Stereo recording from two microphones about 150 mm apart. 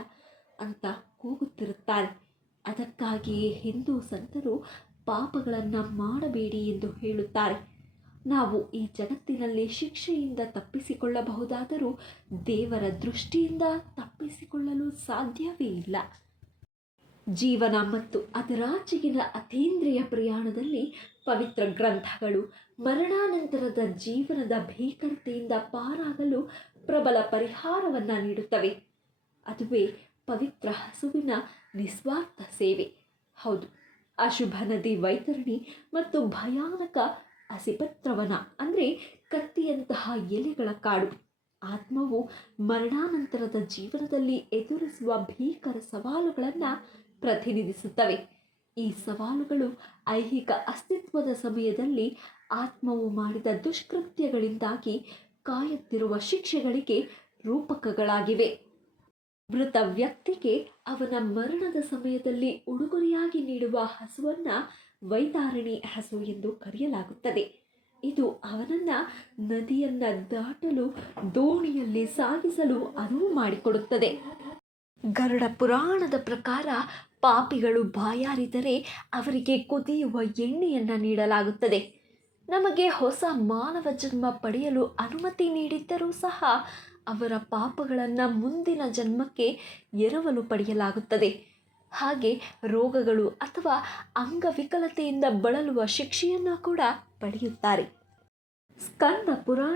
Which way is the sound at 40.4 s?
30° left (ahead or behind).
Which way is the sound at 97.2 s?
15° left (ahead or behind).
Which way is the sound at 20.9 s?
35° left (ahead or behind).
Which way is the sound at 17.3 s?
30° left (ahead or behind).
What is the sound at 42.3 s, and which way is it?
A woman's voice, 25° left (ahead or behind).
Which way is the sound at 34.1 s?
30° left (ahead or behind).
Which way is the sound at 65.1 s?
35° left (ahead or behind).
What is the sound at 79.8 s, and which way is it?
A woman's voice, 10° right (ahead or behind).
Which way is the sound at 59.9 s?
30° left (ahead or behind).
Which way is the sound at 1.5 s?
35° left (ahead or behind).